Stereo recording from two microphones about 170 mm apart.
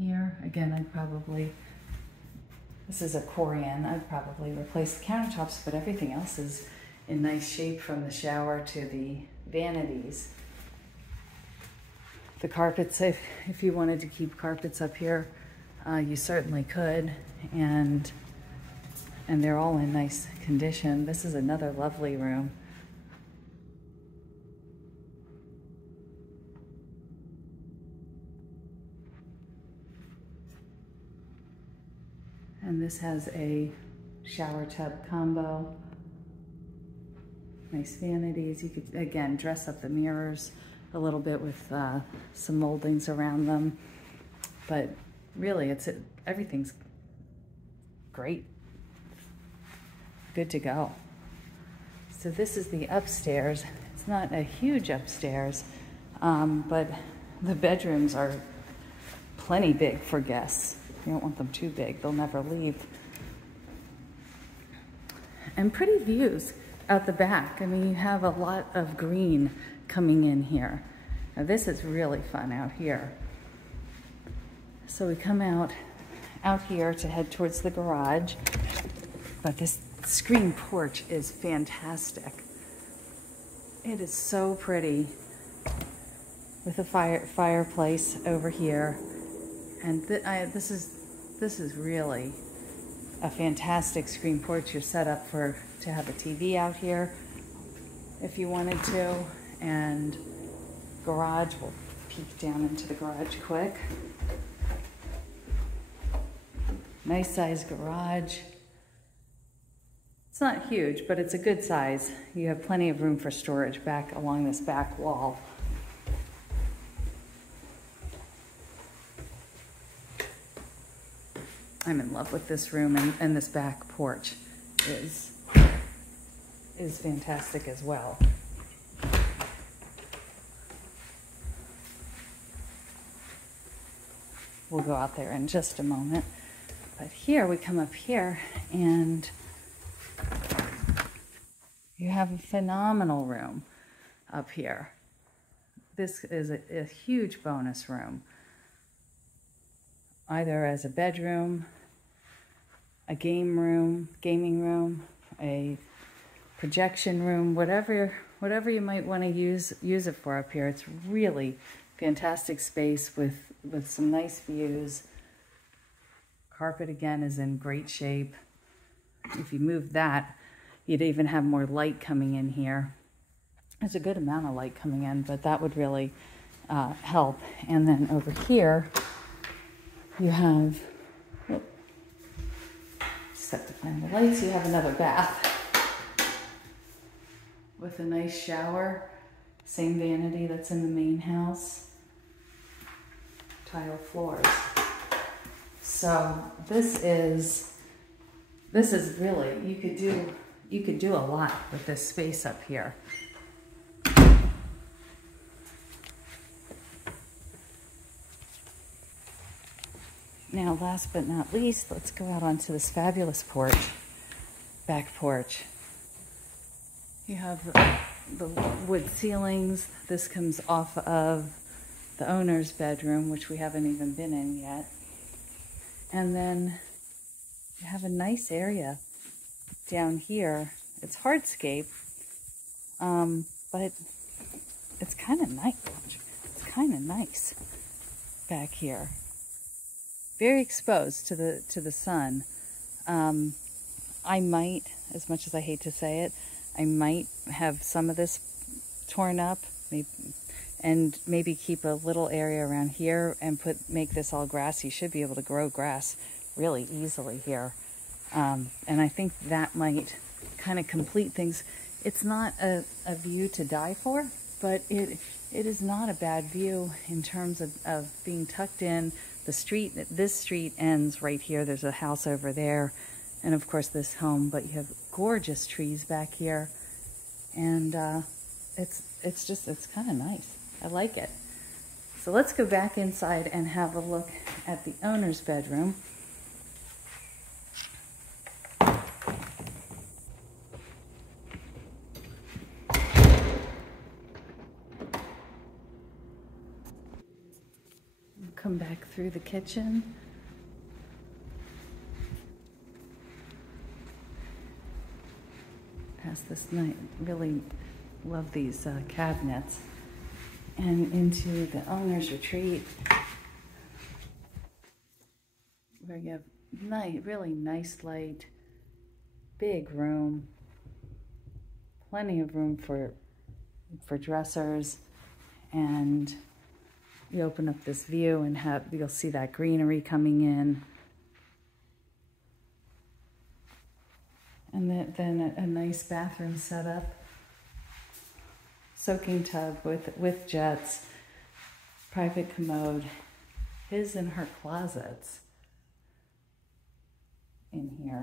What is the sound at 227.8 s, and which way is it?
Speech, 15° left (ahead or behind).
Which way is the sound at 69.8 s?
15° left (ahead or behind).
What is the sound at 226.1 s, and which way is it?
Speech, 15° left (ahead or behind).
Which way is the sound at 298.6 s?
5° left (ahead or behind).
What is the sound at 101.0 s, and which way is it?
Speech, 20° left (ahead or behind).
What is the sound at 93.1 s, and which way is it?
A woman's voice, centre (ahead or behind).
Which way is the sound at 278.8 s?
20° left (ahead or behind).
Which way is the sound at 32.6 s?
Centre (ahead or behind).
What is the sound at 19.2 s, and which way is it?
Speech, 5° left (ahead or behind).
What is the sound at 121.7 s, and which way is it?
Speech, 10° left (ahead or behind).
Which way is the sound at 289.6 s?
35° right (ahead or behind).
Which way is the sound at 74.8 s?
15° left (ahead or behind).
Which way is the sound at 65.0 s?
10° left (ahead or behind).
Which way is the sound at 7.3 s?
Centre (ahead or behind).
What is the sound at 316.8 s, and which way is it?
Speech, centre (ahead or behind).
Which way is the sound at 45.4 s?
5° left (ahead or behind).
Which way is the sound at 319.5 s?
10° left (ahead or behind).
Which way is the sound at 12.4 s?
5° left (ahead or behind).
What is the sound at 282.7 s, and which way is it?
Speech, 20° right (ahead or behind).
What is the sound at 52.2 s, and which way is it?
A woman's voice, centre (ahead or behind).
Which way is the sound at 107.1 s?
Centre (ahead or behind).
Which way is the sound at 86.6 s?
10° left (ahead or behind).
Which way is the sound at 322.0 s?
10° left (ahead or behind).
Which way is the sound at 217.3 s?
10° left (ahead or behind).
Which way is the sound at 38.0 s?
15° left (ahead or behind).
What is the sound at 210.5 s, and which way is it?
Speech, 5° left (ahead or behind).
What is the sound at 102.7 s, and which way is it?
A woman's voice, 5° left (ahead or behind).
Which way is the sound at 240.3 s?
5° left (ahead or behind).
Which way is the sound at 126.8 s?
20° left (ahead or behind).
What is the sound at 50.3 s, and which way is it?
A woman's voice, centre (ahead or behind).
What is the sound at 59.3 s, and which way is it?
A woman's voice, 5° left (ahead or behind).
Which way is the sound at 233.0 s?
5° left (ahead or behind).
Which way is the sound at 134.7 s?
5° left (ahead or behind).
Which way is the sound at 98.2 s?
15° left (ahead or behind).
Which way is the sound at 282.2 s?
Centre (ahead or behind).